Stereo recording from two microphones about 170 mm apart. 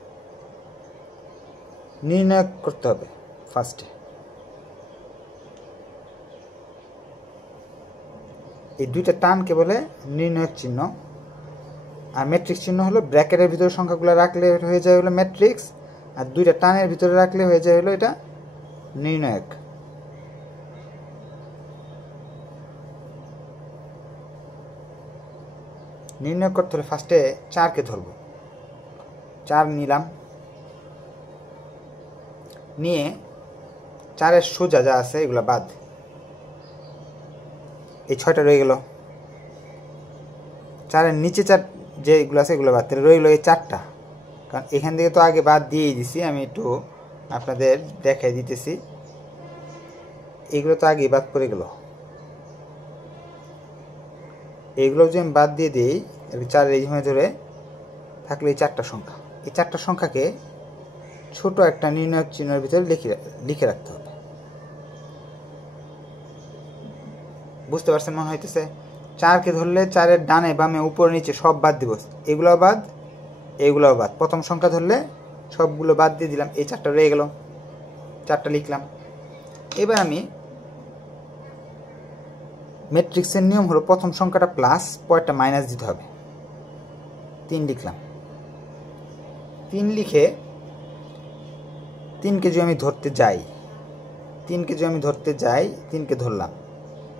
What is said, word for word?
নির্ণয় করতে হবে ফার্স্টে। এই দুইটা টানকে বলে নির্ণয়ক চিহ্ন। আর ম্যাট্রিক্স চিহ্ন হলো ব্র্যাকেটের ভিতরে সংখ্যাগুলো রাখলে হয়ে যায় হলো ম্যাট্রিক্স, আর দুইটা টানের ভিতরে রাখলে হয়ে যায় হলো এটা নির্ণয়ক। নির্ণয় করতে হলে ফার্স্টে চারকে ধরব। চার নিলাম, নিয়ে চারের সোজা যা আছে এগুলো বাদ, এই ছয়টা রয়ে গেল। চারের নিচে চার যেগুলো আছে এগুলো বাদ, তাহলে রয়ে গেলো এই চারটা। কারণ এখান থেকে তো আগে বাদ দিয়েই দিছি, আমি একটু আপনাদের দেখাই দিতেছি। এগুলো তো আগে বাদ পড়ে গেল, এগুলো যদি আমি বাদ দিয়ে দিই চারের এই সময় ধরে থাকলে এই চারটা সংখ্যা, এই চারটা সংখ্যাকে ছোট একটা নির্ণয়ক চিহ্নের ভিতরে লিখে লিখে রাখতে হবে। বুঝতে পারছেন মনে হইতেছে? চারকে ধরলে চারের ডানে বামে উপরে নিচে সব বাদ দিব, এগুলোও বাদ এগুলোও বাদ। প্রথম সংখ্যা ধরলে সবগুলো বাদ দিয়ে দিলাম, এই চারটা রয়ে গেল, চারটা লিখলাম। এবার আমি ম্যাট্রিক্সের নিয়ম হলো প্রথম সংখ্যাটা প্লাস, পরেরটা মাইনাস দিতে হবে। তিন লিখলাম, তিন লিখে তিনকে যদি আমি ধরতে যাই তিনকে যদি আমি ধরতে যাই তিনকে ধরলাম,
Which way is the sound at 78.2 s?
5° left (ahead or behind).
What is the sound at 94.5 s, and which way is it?
Speech, 20° left (ahead or behind).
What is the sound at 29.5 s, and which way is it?
Speech, 10° left (ahead or behind).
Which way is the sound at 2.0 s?
25° left (ahead or behind).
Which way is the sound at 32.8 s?
5° left (ahead or behind).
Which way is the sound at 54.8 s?
15° left (ahead or behind).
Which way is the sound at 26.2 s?
15° left (ahead or behind).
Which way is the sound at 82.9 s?
25° left (ahead or behind).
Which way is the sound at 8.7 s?
15° left (ahead or behind).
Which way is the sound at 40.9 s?
15° left (ahead or behind).